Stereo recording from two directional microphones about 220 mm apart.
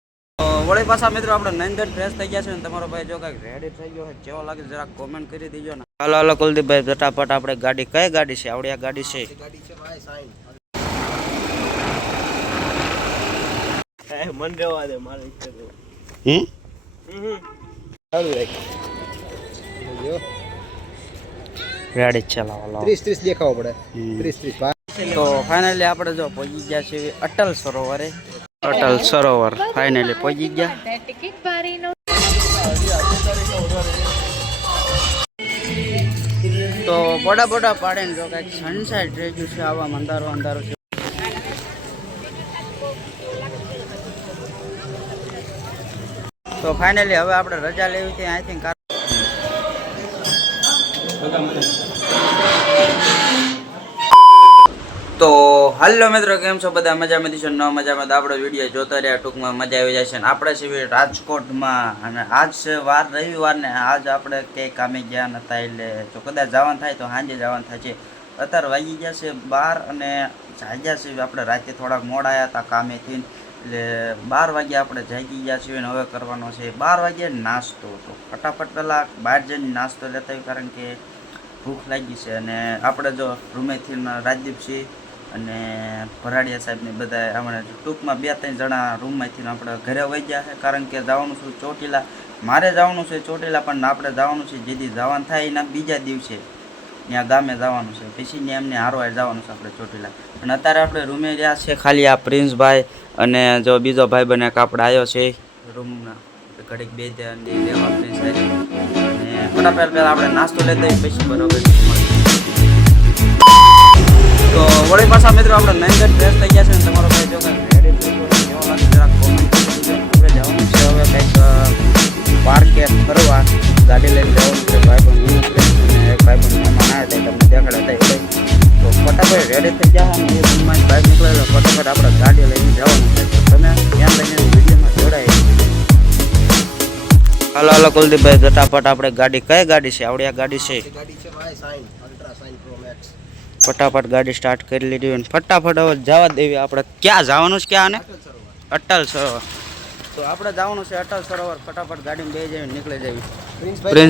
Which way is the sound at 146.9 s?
Centre (ahead or behind).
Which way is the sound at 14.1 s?
10° left (ahead or behind).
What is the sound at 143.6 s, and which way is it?
Speech, centre (ahead or behind).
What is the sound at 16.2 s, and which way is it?
A man's voice, centre (ahead or behind).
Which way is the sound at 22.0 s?
5° left (ahead or behind).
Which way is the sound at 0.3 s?
Centre (ahead or behind).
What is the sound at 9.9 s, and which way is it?
A man's voice, 10° left (ahead or behind).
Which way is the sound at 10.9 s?
Centre (ahead or behind).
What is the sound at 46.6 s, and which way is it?
Speech, 5° left (ahead or behind).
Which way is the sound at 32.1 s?
10° right (ahead or behind).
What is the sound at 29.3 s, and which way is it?
Speech, 15° right (ahead or behind).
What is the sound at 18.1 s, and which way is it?
Speech, 10° right (ahead or behind).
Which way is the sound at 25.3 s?
10° left (ahead or behind).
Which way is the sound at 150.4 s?
5° left (ahead or behind).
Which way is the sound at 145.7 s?
25° right (ahead or behind).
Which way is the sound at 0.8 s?
5° left (ahead or behind).